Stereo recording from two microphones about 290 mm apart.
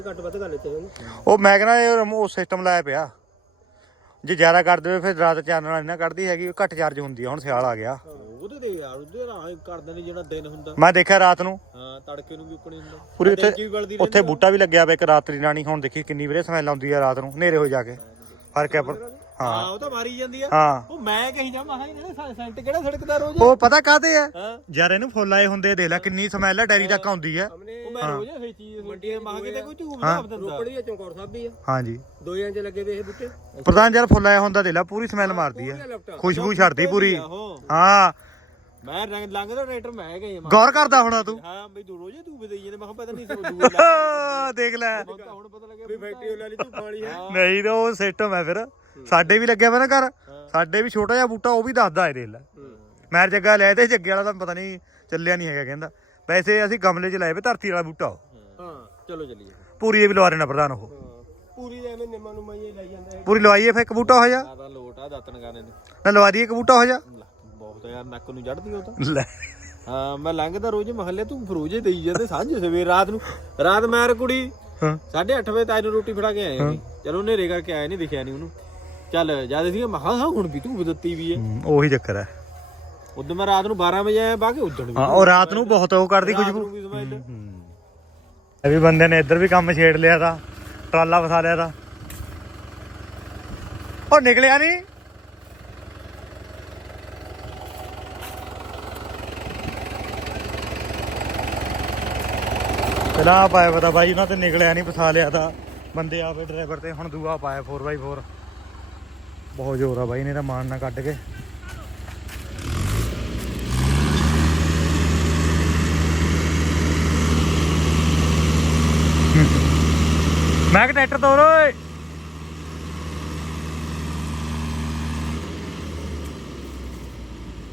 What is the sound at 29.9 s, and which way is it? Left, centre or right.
A man's voice, centre.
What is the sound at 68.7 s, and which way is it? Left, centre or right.
A man's voice, centre.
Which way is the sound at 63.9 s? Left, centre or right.
Centre.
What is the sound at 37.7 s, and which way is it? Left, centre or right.
A man's voice, centre.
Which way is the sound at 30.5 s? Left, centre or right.
Centre.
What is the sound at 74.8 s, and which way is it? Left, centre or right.
Speech, centre.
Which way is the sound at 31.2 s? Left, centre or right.
Centre.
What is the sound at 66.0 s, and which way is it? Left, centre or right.
A man's voice, centre.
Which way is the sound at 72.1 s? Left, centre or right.
Centre.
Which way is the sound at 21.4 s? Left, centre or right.
Right.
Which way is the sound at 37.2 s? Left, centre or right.
Centre.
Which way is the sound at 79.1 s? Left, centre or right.
Centre.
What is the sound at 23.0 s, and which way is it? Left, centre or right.
A man's voice, centre.